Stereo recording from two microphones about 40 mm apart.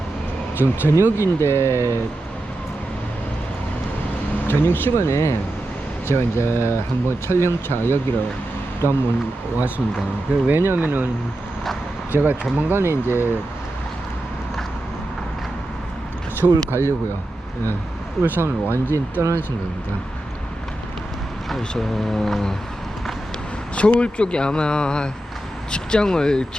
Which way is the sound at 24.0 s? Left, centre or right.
Left.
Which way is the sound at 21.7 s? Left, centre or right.
Centre.